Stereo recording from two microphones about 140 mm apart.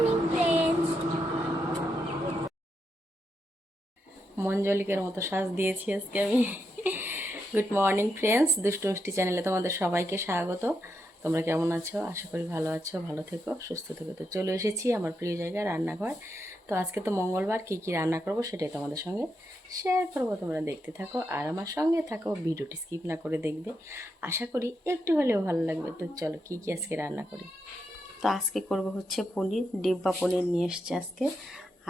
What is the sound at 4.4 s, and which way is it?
Speech, 15° right (ahead or behind).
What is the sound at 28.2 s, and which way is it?
Speech, centre (ahead or behind).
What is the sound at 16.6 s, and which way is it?
Speech, 20° right (ahead or behind).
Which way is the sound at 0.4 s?
10° right (ahead or behind).